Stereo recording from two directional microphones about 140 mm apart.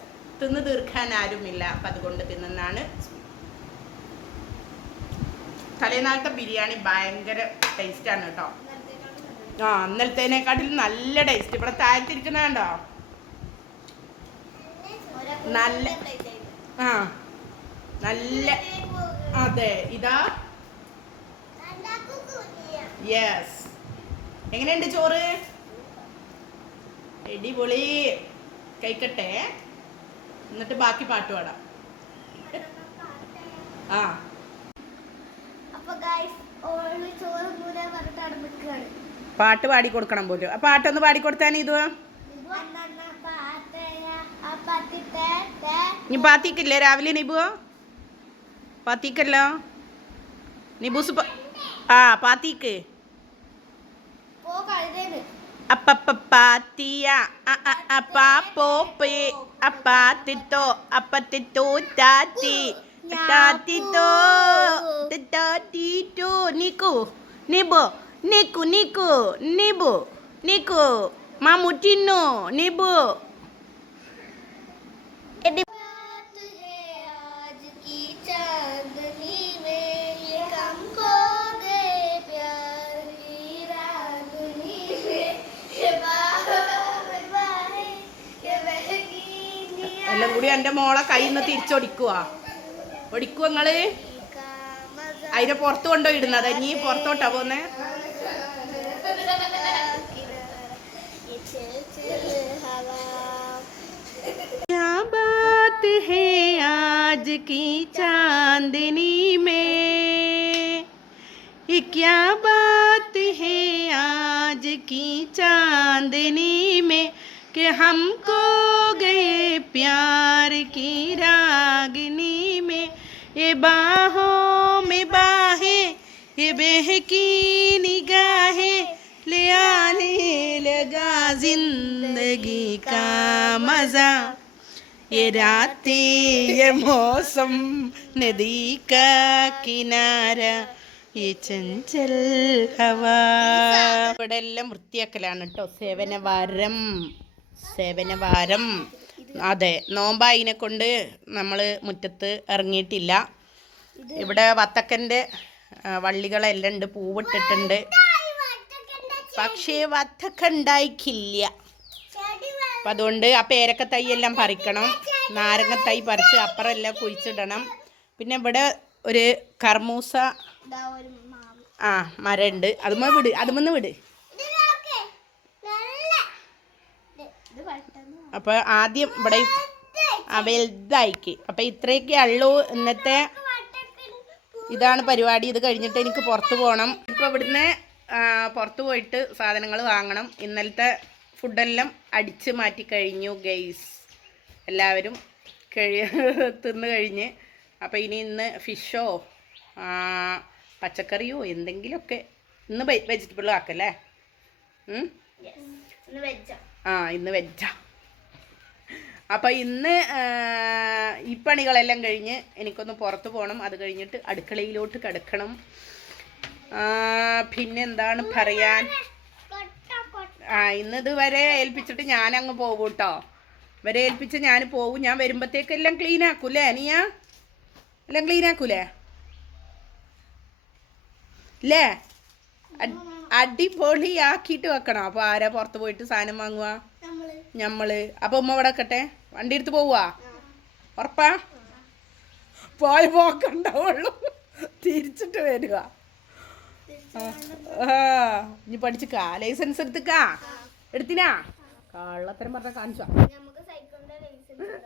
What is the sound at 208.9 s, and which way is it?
Speech, 15° right (ahead or behind).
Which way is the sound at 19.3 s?
50° right (ahead or behind).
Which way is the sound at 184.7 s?
5° left (ahead or behind).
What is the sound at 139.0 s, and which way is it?
Music, 15° right (ahead or behind).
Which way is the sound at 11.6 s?
20° right (ahead or behind).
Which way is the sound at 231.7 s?
10° right (ahead or behind).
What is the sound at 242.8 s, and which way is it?
A woman's voice, 10° right (ahead or behind).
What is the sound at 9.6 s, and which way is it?
A woman's voice, 15° left (ahead or behind).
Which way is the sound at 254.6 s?
20° right (ahead or behind).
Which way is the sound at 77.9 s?
35° left (ahead or behind).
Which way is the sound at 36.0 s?
20° right (ahead or behind).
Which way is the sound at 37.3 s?
20° right (ahead or behind).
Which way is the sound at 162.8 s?
5° left (ahead or behind).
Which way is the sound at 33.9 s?
55° right (ahead or behind).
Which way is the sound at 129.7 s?
10° left (ahead or behind).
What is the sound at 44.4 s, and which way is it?
A child's voice, 20° right (ahead or behind).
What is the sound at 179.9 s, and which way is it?
A woman's voice, 10° right (ahead or behind).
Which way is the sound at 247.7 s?
5° right (ahead or behind).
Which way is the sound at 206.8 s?
5° right (ahead or behind).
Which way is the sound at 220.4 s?
10° right (ahead or behind).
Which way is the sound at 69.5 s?
10° left (ahead or behind).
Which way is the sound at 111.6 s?
10° right (ahead or behind).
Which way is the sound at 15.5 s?
20° right (ahead or behind).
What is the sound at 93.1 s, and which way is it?
A woman's voice, 5° right (ahead or behind).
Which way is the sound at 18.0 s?
20° right (ahead or behind).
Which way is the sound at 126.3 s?
5° right (ahead or behind).